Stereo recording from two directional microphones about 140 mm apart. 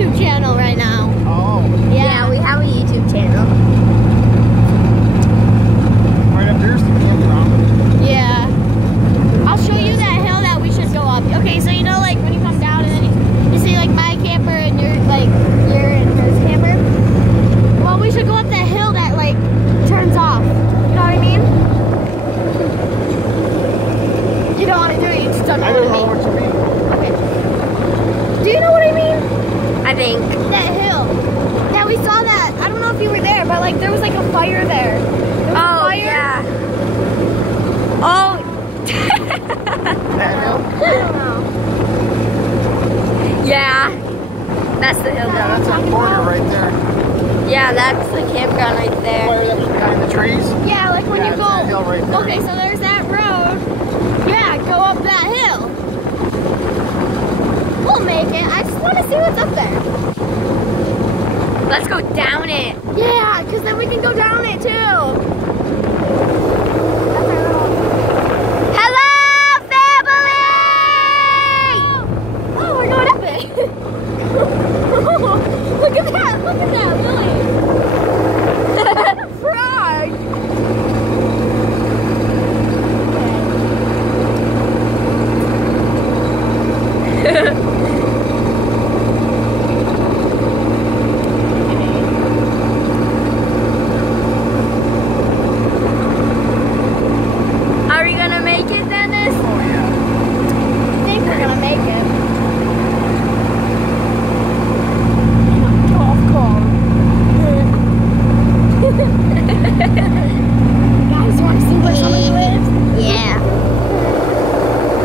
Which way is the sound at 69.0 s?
Centre (ahead or behind).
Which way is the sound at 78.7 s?
25° left (ahead or behind).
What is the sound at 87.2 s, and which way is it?
Vehicle, centre (ahead or behind).